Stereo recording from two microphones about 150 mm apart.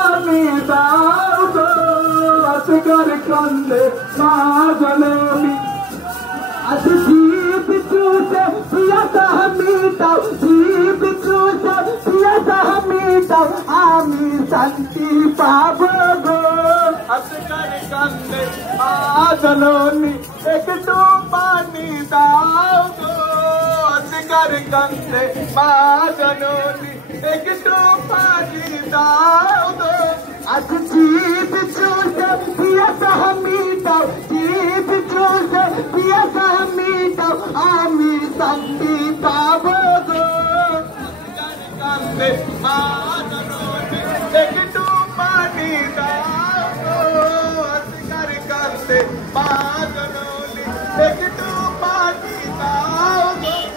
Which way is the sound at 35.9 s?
20° left (ahead or behind).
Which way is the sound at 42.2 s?
25° left (ahead or behind).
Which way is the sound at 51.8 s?
30° left (ahead or behind).